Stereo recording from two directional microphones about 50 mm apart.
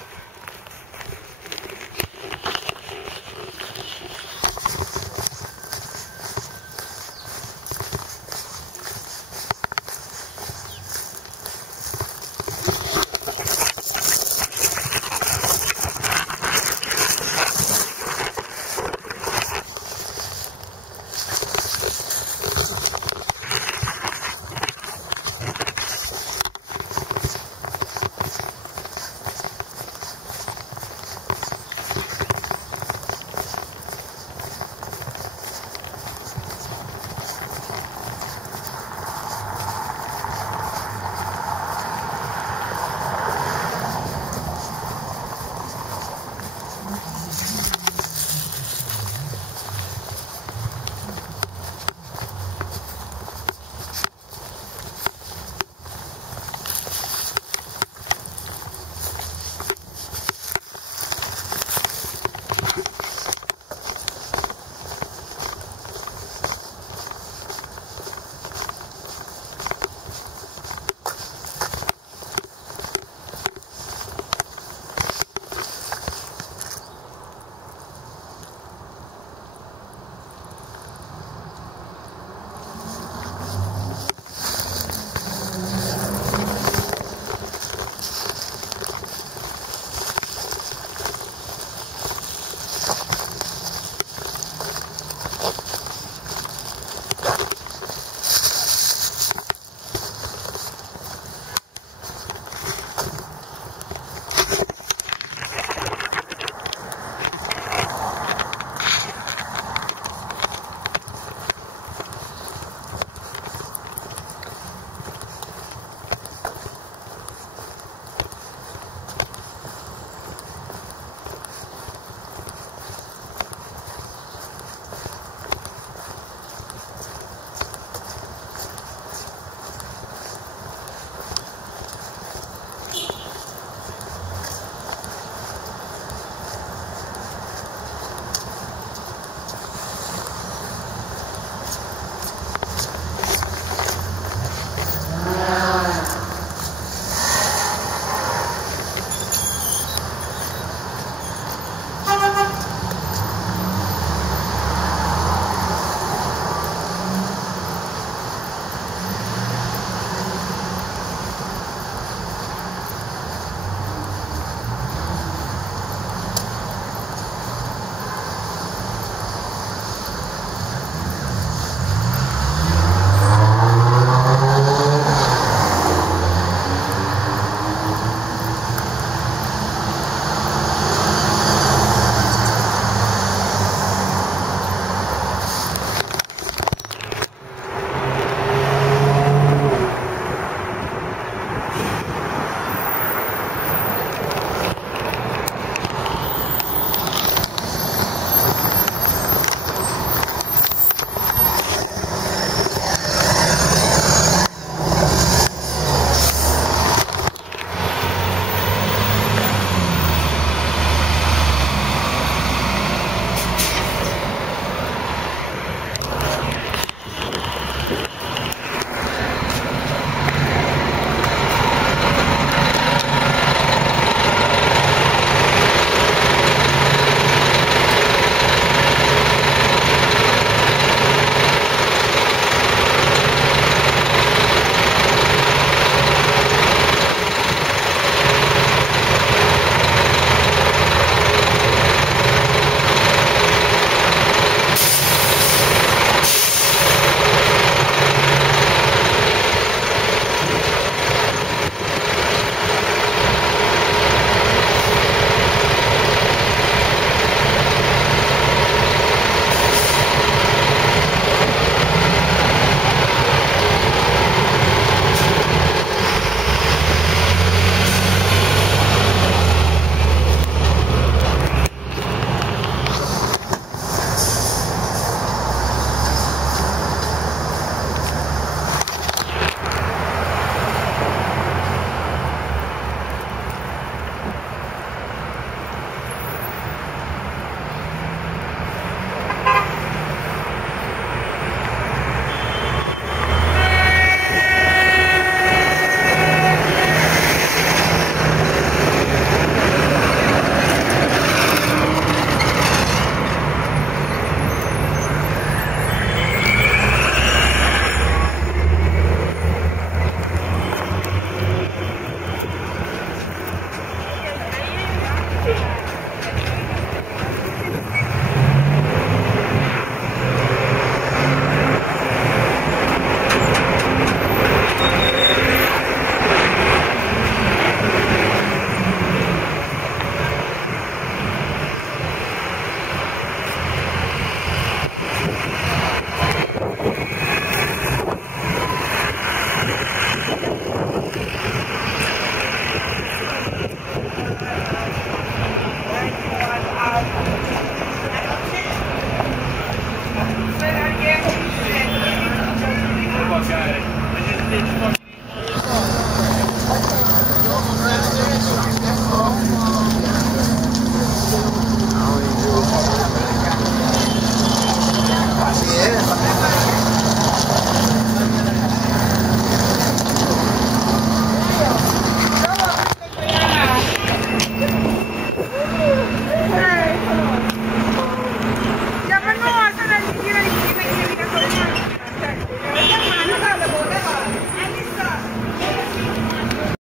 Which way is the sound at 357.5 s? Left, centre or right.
Centre.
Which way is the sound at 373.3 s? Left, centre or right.
Right.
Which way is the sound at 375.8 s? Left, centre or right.
Centre.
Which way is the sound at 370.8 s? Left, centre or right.
Centre.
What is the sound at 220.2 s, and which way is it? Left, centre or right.
Vehicle, centre.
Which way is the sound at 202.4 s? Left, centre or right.
Centre.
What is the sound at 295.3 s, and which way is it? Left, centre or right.
Train, centre.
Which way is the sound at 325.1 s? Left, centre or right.
Right.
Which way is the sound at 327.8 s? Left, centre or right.
Centre.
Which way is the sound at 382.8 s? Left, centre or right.
Centre.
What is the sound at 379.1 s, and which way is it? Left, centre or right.
Vehicle, centre.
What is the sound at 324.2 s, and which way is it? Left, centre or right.
Vehicle, centre.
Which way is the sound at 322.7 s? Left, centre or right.
Centre.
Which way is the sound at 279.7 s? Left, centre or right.
Centre.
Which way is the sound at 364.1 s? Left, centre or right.
Centre.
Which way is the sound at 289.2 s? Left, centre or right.
Centre.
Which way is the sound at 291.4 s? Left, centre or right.
Centre.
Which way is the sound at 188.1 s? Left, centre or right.
Centre.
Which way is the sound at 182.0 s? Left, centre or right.
Centre.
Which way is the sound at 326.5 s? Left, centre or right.
Left.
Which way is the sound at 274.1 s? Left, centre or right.
Centre.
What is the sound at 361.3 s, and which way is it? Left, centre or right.
Clip-clop, centre.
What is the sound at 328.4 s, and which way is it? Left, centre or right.
Vehicle, centre.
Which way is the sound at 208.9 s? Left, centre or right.
Centre.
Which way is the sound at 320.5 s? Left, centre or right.
Centre.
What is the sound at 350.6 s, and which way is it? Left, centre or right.
Vehicle, centre.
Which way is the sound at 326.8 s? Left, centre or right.
Centre.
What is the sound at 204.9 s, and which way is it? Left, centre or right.
Vehicle, centre.